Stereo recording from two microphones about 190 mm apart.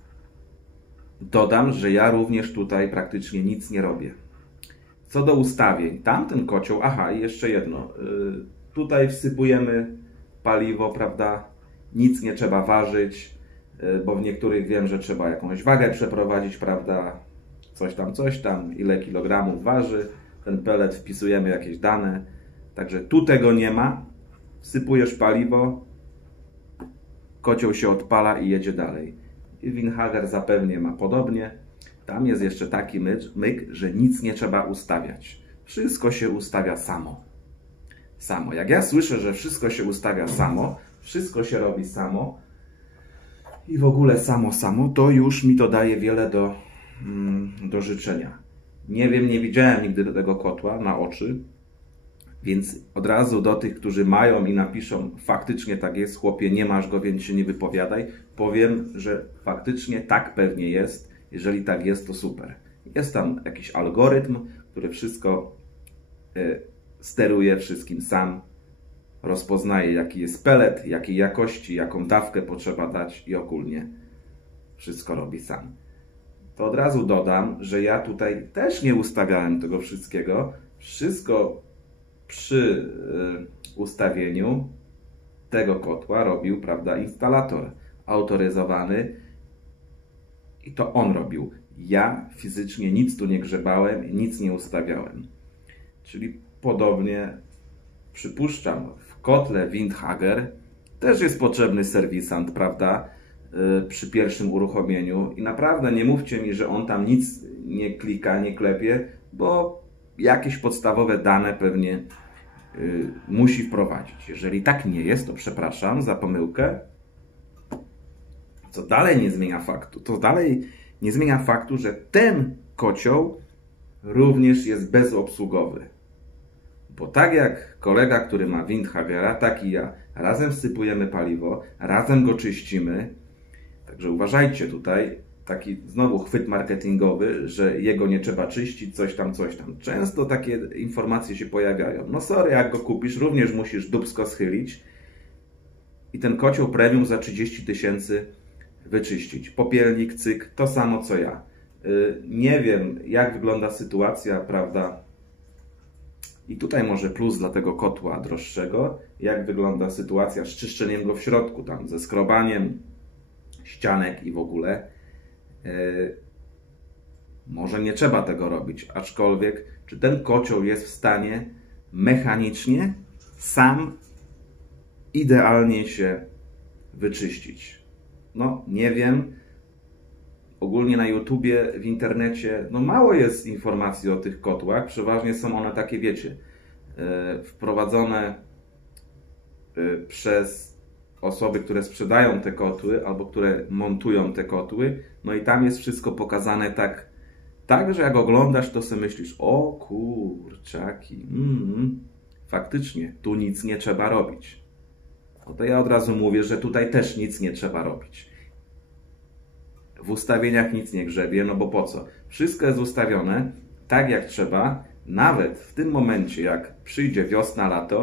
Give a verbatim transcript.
Dodam, że ja również tutaj praktycznie nic nie robię. Co do ustawień, tamten kocioł, aha, i jeszcze jedno, yy, tutaj wsypujemy paliwo, prawda, nic nie trzeba ważyć, yy, bo w niektórych wiem, że trzeba jakąś wagę przeprowadzić, prawda, coś tam, coś tam, ile kilogramów waży, ten pelet wpisujemy jakieś dane, także tu tego nie ma, wsypujesz paliwo, kocioł się odpala i jedzie dalej. I Winhager zapewne ma podobnie. Tam jest jeszcze taki myk, że nic nie trzeba ustawiać. Wszystko się ustawia samo. Samo. Jak ja słyszę, że wszystko się ustawia samo, wszystko się robi samo i w ogóle samo, samo, to już mi to daje wiele do, do życzenia. Nie wiem, nie widziałem nigdy do tego kotła na oczy, więc od razu do tych, którzy mają i napiszą, faktycznie tak jest, chłopie, nie masz go, więc się nie wypowiadaj, powiem, że faktycznie tak pewnie jest. Jeżeli tak jest, to super. Jest tam jakiś algorytm, który wszystko y, steruje wszystkim sam, rozpoznaje, jaki jest pelet, jakiej jakości, jaką dawkę potrzeba dać i ogólnie wszystko robi sam. To od razu dodam, że ja tutaj też nie ustawiałem tego wszystkiego. Wszystko przy y, ustawieniu tego kotła robił, prawda, instalator autoryzowany i to on robił. Ja fizycznie nic tu nie grzebałem, nic nie ustawiałem. Czyli podobnie przypuszczam, w kotle Winhager też jest potrzebny serwisant, prawda, y, przy pierwszym uruchomieniu i naprawdę nie mówcie mi, że on tam nic nie klika, nie klepie, bo jakieś podstawowe dane pewnie y, musi wprowadzić. Jeżeli tak nie jest, to przepraszam za pomyłkę. Co dalej nie zmienia faktu, to dalej nie zmienia faktu, że ten kocioł również jest bezobsługowy. Bo tak jak kolega, który ma Windhagera, tak i ja, razem wsypujemy paliwo, razem go czyścimy. Także uważajcie tutaj, taki znowu chwyt marketingowy, że jego nie trzeba czyścić, coś tam, coś tam. Często takie informacje się pojawiają. No sorry, jak go kupisz, również musisz dupsko schylić i ten kocioł premium za trzydzieści tysięcy wyczyścić. Popielnik, cyk, to samo co ja. Nie wiem, jak wygląda sytuacja, prawda? I tutaj może plus dla tego kotła droższego, jak wygląda sytuacja z czyszczeniem go w środku, tam ze skrobaniem ścianek i w ogóle. Yy, może nie trzeba tego robić, aczkolwiek czy ten kocioł jest w stanie mechanicznie sam idealnie się wyczyścić? No nie wiem. Ogólnie na YouTubie, w internecie, no mało jest informacji o tych kotłach. Przeważnie są one takie, wiecie, yy, wprowadzone yy, przez osoby, które sprzedają te kotły albo które montują te kotły. No i tam jest wszystko pokazane tak, tak że jak oglądasz, to sobie myślisz, o kurczaki, mm, faktycznie, tu nic nie trzeba robić. No to ja od razu mówię, że tutaj też nic nie trzeba robić. W ustawieniach nic nie grzebie, no bo po co? Wszystko jest ustawione tak jak trzeba, nawet w tym momencie jak przyjdzie wiosna, lato,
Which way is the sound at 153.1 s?
60° left (ahead or behind).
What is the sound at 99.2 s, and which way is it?
Speech, 60° left (ahead or behind).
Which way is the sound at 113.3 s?
60° left (ahead or behind).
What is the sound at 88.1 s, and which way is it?
Speech, 60° left (ahead or behind).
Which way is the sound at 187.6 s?
55° left (ahead or behind).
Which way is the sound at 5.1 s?
60° left (ahead or behind).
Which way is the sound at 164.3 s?
55° left (ahead or behind).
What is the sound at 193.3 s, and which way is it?
Speech, 55° left (ahead or behind).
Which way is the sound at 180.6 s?
55° left (ahead or behind).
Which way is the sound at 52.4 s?
55° left (ahead or behind).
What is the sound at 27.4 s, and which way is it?
Speech, 45° left (ahead or behind).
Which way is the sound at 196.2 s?
50° left (ahead or behind).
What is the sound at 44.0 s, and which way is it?
Speech, 55° left (ahead or behind).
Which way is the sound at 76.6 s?
55° left (ahead or behind).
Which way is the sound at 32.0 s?
55° left (ahead or behind).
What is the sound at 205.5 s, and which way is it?
Speech, 50° left (ahead or behind).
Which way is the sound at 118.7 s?
55° left (ahead or behind).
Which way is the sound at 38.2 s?
55° left (ahead or behind).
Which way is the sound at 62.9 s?
55° left (ahead or behind).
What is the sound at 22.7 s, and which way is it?
Speech, 55° left (ahead or behind).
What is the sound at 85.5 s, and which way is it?
Speech, 55° left (ahead or behind).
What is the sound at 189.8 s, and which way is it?
Speech, 55° left (ahead or behind).